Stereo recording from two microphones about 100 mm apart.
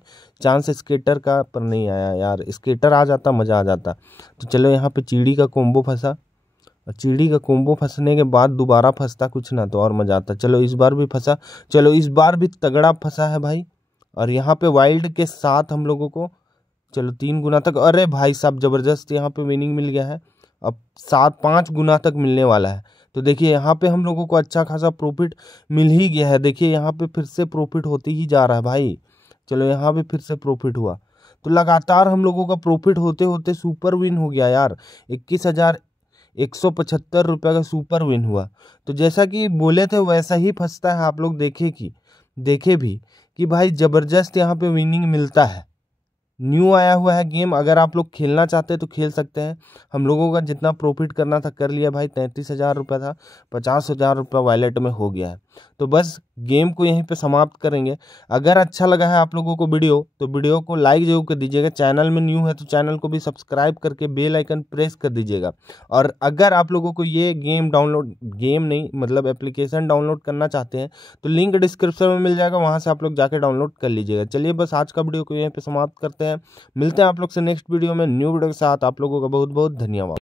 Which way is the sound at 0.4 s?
45° left (ahead or behind).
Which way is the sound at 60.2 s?
45° left (ahead or behind).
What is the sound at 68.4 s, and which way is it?
Speech, 50° left (ahead or behind).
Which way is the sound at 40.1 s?
35° left (ahead or behind).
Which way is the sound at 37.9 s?
50° left (ahead or behind).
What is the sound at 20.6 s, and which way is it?
Speech, 45° left (ahead or behind).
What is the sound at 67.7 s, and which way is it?
Speech, 30° left (ahead or behind).